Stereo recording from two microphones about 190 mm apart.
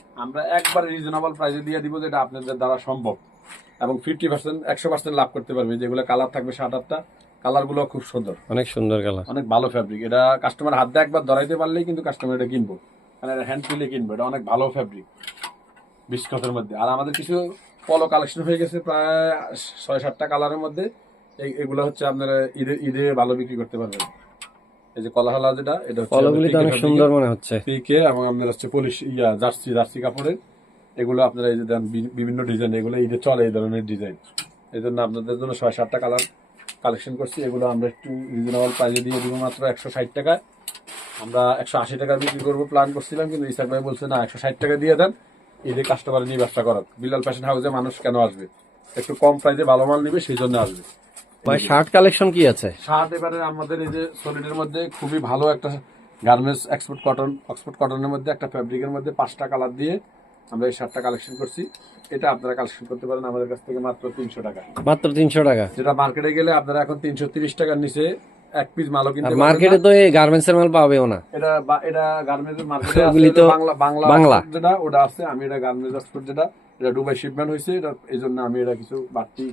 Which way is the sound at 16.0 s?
30° right (ahead or behind).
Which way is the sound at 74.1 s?
5° left (ahead or behind).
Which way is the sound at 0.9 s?
20° right (ahead or behind).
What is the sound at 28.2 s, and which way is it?
Speech, 60° right (ahead or behind).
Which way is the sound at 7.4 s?
15° right (ahead or behind).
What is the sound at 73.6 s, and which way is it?
A man's voice, 10° right (ahead or behind).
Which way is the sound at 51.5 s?
10° left (ahead or behind).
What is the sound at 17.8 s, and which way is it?
A man's voice, 25° right (ahead or behind).